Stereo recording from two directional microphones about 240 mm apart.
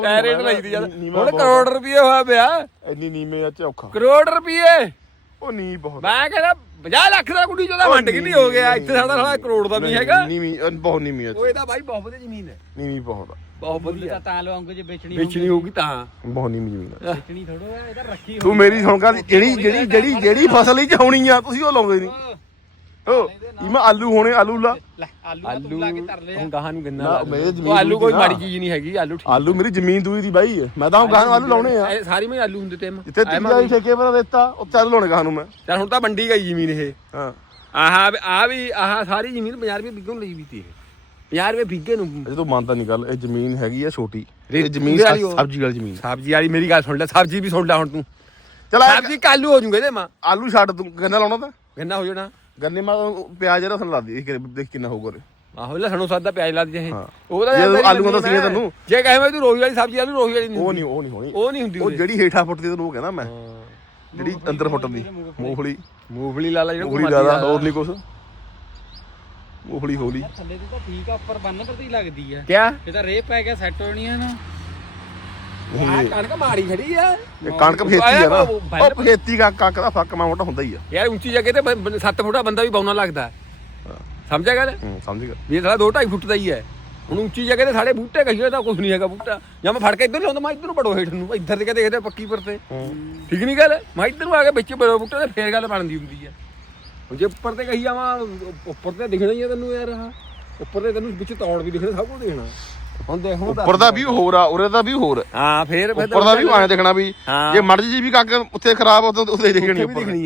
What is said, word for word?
ਐ ਰੇਟ ਲਈ ਦੀ ਜਦ ਹੁਣ ਕਰੋੜ ਰੁਪਏ ਹੋਇਆ ਪਿਆ ਇੰਨੀ ਨੀਵੇਂ ਚ ਔਖਾ ਕਰੋੜ ਰੁਪਏ ਉਹ ਨੀ ਬਹੁਤ ਮੈਂ ਕਹਿੰਦਾ ਪੰਜਾਹ ਲੱਖ ਦਾ ਕੁੜੀ ਚੋਦਾ ਵੰਡ ਕਿੰਨੀ ਹੋ ਗਿਆ ਇੱਥੇ ਸਾਡਾ ਸਾਲਾ ਕਰੋੜ ਦਾ ਵੀ ਹੈਗਾ ਨੀਵੀਂ ਬਹੁਤ ਨੀਵੀਂ ਉਹ ਇਹਦਾ ਬਾਈ ਬਹੁਤ ਵਧੀਆ ਜ਼ਮੀਨ ਹੈ ਨੀਵੀਂ ਬਹੁਤ ਬਹੁਤ ਵਧੀਆ ਤਾਂ ਲਵਾਂਗੇ ਜੇ ਵੇਚਣੀ ਵੇਚਣੀ ਹੋਊਗੀ ਤਾਂ ਬਹੁਤ ਨੀਵੀਂ ਜ਼ਮੀਨ ਹੈ ਵੇਚਣੀ ਥੋੜੋ ਆ ਇਹਦਾ ਰੱਖੀ ਤੂੰ ਮੇਰੀ ਸੁਣ ਗੱਲ ਜਿਹੜੀ ਜਿਹੜੀ ਜਿਹੜੀ ਜਿਹੜੀ ਫਸਲ ਹੀ ਚਾਉਣੀ ਆ ਤੁਸੀਂ ਉਹ ਲਾਉਂਦੇ ਨਹੀਂ ਓ ਇਮਾ ਆਲੂ ਹੋਣੇ ਆਲੂ ਲਾ ਆਲੂ ਲਾ ਕੇ ਧਰ ਲਿਆ ਹੁਣ ਗਾਹਾਂ ਨੂੰ ਗੰਨਾ ਉਹ ਆਲੂ ਕੋਈ ਮਾੜੀ ਚੀਜ਼ ਨਹੀਂ ਹੈਗੀ ਆਲੂ ਠੀਕ ਆਲੂ ਮੇਰੀ ਜ਼ਮੀਨ ਦੂਈ ਦੀ ਬਾਈ ਮੈਂ ਤਾਂ ਗਾਹਾਂ ਨੂੰ ਆਲੂ ਲਾਉਣੇ ਆ ਸਾਰੀ ਮੈਂ ਆਲੂ ਹੁੰਦੇ ਤੇ ਜਿੱਥੇ ਤੀਜਾ ਠੇਕੇ ਪਰ ਦਿੱਤਾ ਉੱਥੇ ਆਲੂ ਲਾਉਣੇ ਗਾਹਾਂ ਨੂੰ ਮੈਂ ਚੱਲ ਹੁਣ ਤਾਂ ਮੰਡੀ ਗਈ ਜ਼ਮੀਨ ਇਹ ਹਾਂ ਆਹ ਆ ਵੀ ਆਹ ਸਾਰੀ ਜ਼ਮੀਨ ਪੰਜਾਹ ਰੁਪਏ ਬਿੱਗੇ ਨੂੰ ਲਈ ਵੀ ਤੀ ਇਹ ਪੰਜਾਹ ਰੁਪਏ ਬਿੱਗੇ ਨੂੰ ਇਹ ਤੂੰ ਮੰਨਦਾ ਨਹੀਂ ਗੱਲ ਇਹ ਜ਼ਮੀਨ ਹੈਗੀ ਆ ਛੋਟੀ ਇਹ ਜ਼ਮੀਨ ਸਬਜ਼ੀ ਵਾਲੀ ਜ਼ਮੀਨ ਸਬਜ਼ੀ ਵਾਲੀ ਮੇਰੀ ਗੱਲ ਸੁਣ ਲੈ ਸਬਜ਼ੀ ਵੀ ਸੁਣ ਲੈ ਹੁਣ ਤੂੰ ਚੱਲ ਸਬਜ਼ੀ ਕਾਲੂ ਹੋ ਜੂਗੇ ਇਹਦੇ ਮਾਂ ਆਲੂ ਛੱਡ ਤੂੰ ਗੰਨਾ ਲਾਉਣਾ ਤਾਂ ਗੰਨਾ ਹੋ ਜਾਣਾ ਗੰਨੇ ਮਾ ਪਿਆਜ਼ ਰਸਣ ਲਾ ਦੀ ਦੇਖ ਕਿੰਨਾ ਹੋਊਗਾ ਆਹੋ ਲਸਣੋਂ ਸਾਦਾ ਪਿਆਜ਼ ਲਾ ਦੀ ਜੇ ਉਹ ਤਾਂ ਆਲੂਆਂ ਦਾ ਸੀ ਤੈਨੂੰ ਜੇ ਕਹੇ ਮੈਂ ਤੂੰ ਰੋਹੀ ਵਾਲੀ ਸਬਜ਼ੀ ਆਲੂ ਰੋਹੀ ਵਾਲੀ ਨਹੀਂ ਉਹ ਨਹੀਂ ਉਹ ਨਹੀਂ ਹੋਣੀ ਉਹ ਨਹੀਂ ਹੁੰਦੀ ਉਹ ਜਿਹੜੀ ਹੇਠਾਂ ਫੁੱਟਦੀ ਤੈਨੂੰ ਉਹ ਕਹਿੰਦਾ ਮੈਂ ਜਿਹੜੀ ਅੰਦਰ ਫੁੱਟਦੀ ਮੂੰਗਫਲੀ ਮੂੰਗਫਲੀ ਲਾ ਲਾ ਜਿਹੜਾ ਮੂੰਗਫਲੀ ਲਾ ਲਾ ਹੋਰ ਨਹੀਂ ਕੁਛ ਮੂੰਗਫਲੀ ਹੋਲੀ ਥੱਲੇ ਤੇ ਤਾਂ ਠੀਕ ਆ ਉੱਪਰ ਬੰਨ ਪਰ ਦੀ ਲੱਗਦੀ ਆ ਕਿਆ ਇਹ ਤਾਂ ਰੇਹ ਪੈ ਗਿਆ ਸੈੱਟ ਹੋਣੀ ਆ ਨਾ ਇਹ ਕਣਕ ਮਾੜੀ ਖੜੀ ਆ ਇਹ ਕਣਕ ਫੇਤੀ ਆ ਨਾ ਉਹ ਫੇਤੀ ਕਾ ਕੱਕ ਦਾ ਫੱਕ ਮਾ ਮੋਟਾ ਹੁੰਦਾ ਹੀ ਆ ਯਾਰ ਉੱਚੀ ਜਗ੍ਹਾ ਤੇ ਸੱਤ ਫੁੱਟਾ ਬੰਦਾ ਵੀ ਬੌਣਾ ਲੱਗਦਾ ਸਮਝਿਆ ਗੱਲ ਸਮਝ ਗਿਆ ਵੀ ਇਹ ਸਾਲਾ ਦੋ ਢਾਈ ਫੁੱਟ ਦਾ ਹੀ ਹੈ ਹੁਣ ਉੱਚੀ ਜਗ੍ਹਾ ਤੇ ਸਾਡੇ ਬੂਟੇ ਕਹੀਏ ਤਾਂ ਕੁਝ ਨਹੀਂ ਹੈਗਾ ਬੂਟਾ ਜਾਂ ਮੈਂ ਫੜ ਕੇ ਇੱਧਰ ਲਿਆਉਂਦਾ ਮੈਂ ਇੱਧਰ ਨੂੰ ਪੜੋ ਹੇਠ ਨੂੰ ਇੱਧਰ ਦੇ ਕੇ ਦੇਖਦੇ ਪੱਕੀ ਪਰ ਤੇ ਠੀਕ ਨਹੀਂ ਗੱਲ ਮੈਂ ਇੱਧਰ ਨੂੰ ਆ ਕੇ ਵਿੱਚ ਬੜੋ ਬੂਟੇ ਤੇ ਫੇਰ ਗੱਲ ਬਣਦੀ ਹੁੰਦੀ ਆ ਹੁਣ ਜੇ ਉੱਪਰ ਤੇ ਕਹੀ ਜਾਵਾਂ ਉੱਪਰ ਤੇ ਦਿਖਣਾ ਹੀ ਆ ਤੈਨੂੰ ਯਾਰ ਆਹ ਉੱਪਰ ਤੇ ਤੈਨੂੰ ਵਿੱਚ ਤੌੜ ਵੀ ਦਿਖਣਾ ਸਭ ਕੁਝ ਦੇਖਣਾ ਹੁਣ ਦੇਖ ਹੁਣ ਉੱਪਰ ਦਾ ਵੀ ਹੋਰ ਆ ਉਰੇ ਦਾ ਵੀ ਹੋਰ ਹਾਂ ਫੇਰ ਉੱਪਰ ਦਾ ਵੀ ਆਇਆ ਦੇਖਣਾ ਵੀ ਜੇ ਮਰਜ਼ੀ ਜੀ ਵੀ ਕੱਕ ਉੱਥੇ ਖਰਾਬ ਉੱਥੇ ਦੇਖਣੀ ਉੱਪਰ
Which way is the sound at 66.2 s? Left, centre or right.
Centre.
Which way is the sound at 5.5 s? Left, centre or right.
Centre.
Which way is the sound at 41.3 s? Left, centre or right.
Centre.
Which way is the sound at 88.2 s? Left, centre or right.
Centre.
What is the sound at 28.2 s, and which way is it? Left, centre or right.
Speech, centre.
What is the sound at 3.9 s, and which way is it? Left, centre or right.
A man's voice, centre.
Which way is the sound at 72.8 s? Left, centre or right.
Left.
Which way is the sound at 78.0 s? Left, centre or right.
Centre.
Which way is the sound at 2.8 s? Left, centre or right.
Left.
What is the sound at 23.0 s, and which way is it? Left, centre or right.
Speech, centre.